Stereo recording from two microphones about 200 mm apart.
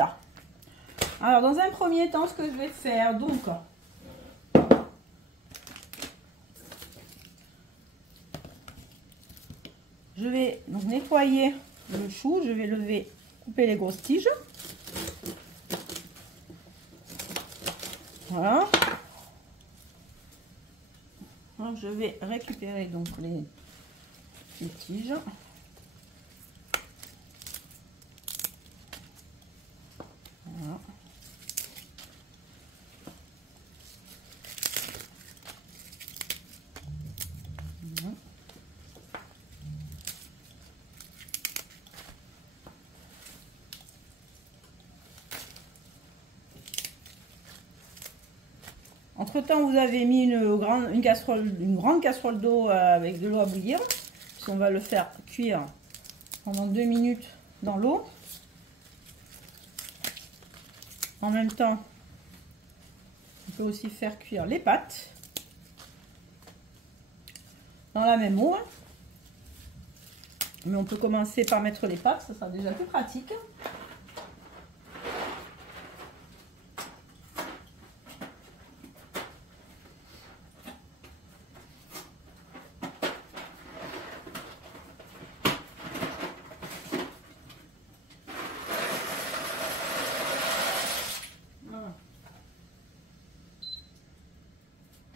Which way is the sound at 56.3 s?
40° right (ahead or behind).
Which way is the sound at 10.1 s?
45° right (ahead or behind).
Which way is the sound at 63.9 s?
40° right (ahead or behind).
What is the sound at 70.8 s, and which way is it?
Speech, 40° right (ahead or behind).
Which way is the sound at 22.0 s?
35° right (ahead or behind).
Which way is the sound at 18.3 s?
45° right (ahead or behind).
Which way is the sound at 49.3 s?
45° right (ahead or behind).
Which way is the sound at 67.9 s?
45° right (ahead or behind).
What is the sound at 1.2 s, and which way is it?
Speech, 45° right (ahead or behind).